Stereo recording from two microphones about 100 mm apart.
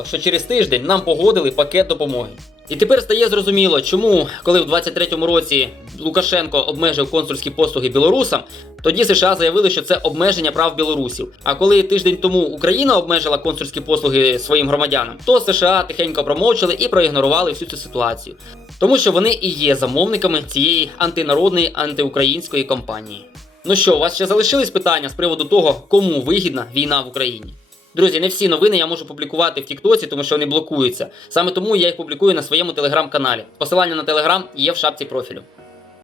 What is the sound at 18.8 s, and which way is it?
Speech, 40° right (ahead or behind).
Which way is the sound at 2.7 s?
40° right (ahead or behind).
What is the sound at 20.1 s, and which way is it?
Speech, 35° right (ahead or behind).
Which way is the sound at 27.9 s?
45° right (ahead or behind).